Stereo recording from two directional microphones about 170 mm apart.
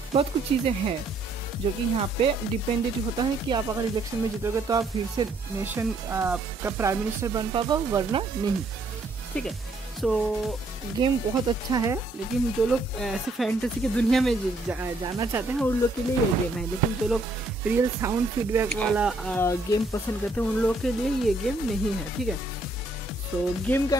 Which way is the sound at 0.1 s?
35° right (ahead or behind).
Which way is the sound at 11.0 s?
25° right (ahead or behind).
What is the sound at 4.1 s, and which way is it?
Speech, 15° right (ahead or behind).